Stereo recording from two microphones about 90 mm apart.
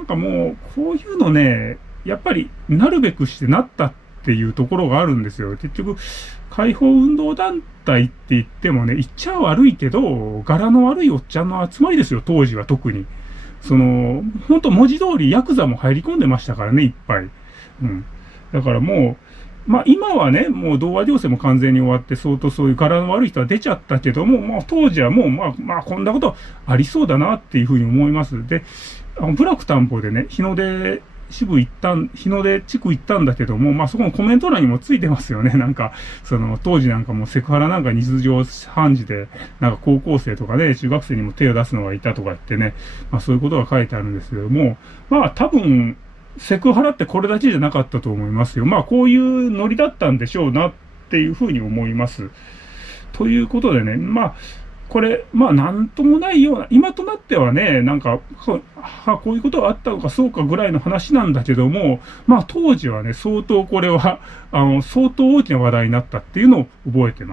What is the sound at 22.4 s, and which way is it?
A man's voice, 30° left (ahead or behind).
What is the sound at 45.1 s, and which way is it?
Speech, 25° left (ahead or behind).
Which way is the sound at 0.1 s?
30° left (ahead or behind).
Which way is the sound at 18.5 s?
25° left (ahead or behind).